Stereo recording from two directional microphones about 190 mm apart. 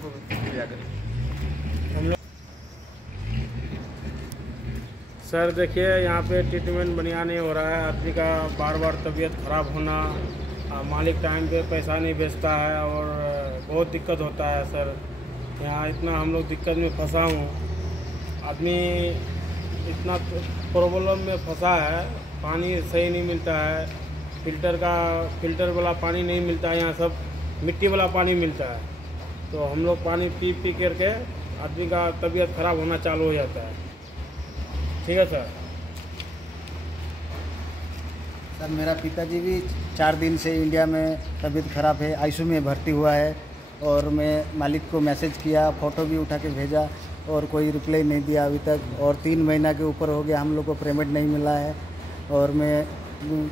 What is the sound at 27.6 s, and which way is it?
Speech, 40° right (ahead or behind).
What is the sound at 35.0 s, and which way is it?
Speech, 45° right (ahead or behind).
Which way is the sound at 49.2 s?
30° left (ahead or behind).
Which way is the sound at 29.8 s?
25° right (ahead or behind).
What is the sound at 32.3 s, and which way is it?
Speech, 40° right (ahead or behind).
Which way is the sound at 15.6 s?
25° right (ahead or behind).